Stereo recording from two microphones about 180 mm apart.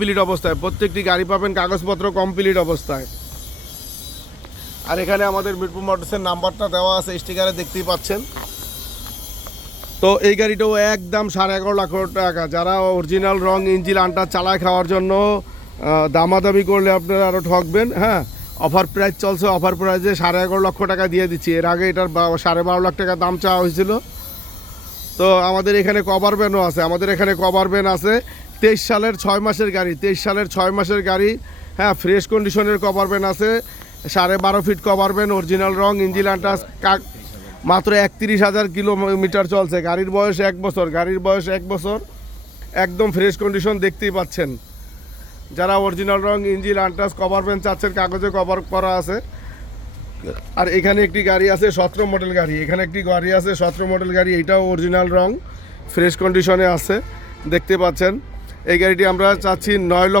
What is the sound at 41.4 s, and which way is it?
Speech, 15° left (ahead or behind).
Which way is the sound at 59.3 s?
Centre (ahead or behind).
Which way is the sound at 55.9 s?
10° left (ahead or behind).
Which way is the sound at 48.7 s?
10° left (ahead or behind).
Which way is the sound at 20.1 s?
15° left (ahead or behind).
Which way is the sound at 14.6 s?
10° left (ahead or behind).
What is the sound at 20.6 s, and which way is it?
Speech, 5° left (ahead or behind).